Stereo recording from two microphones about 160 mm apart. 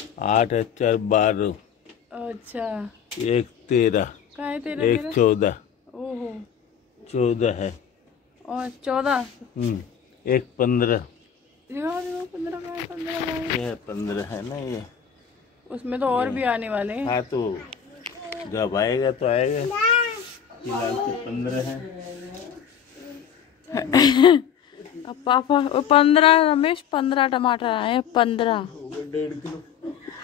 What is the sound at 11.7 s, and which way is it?
Speech, 15° right (ahead or behind).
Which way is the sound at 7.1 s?
45° left (ahead or behind).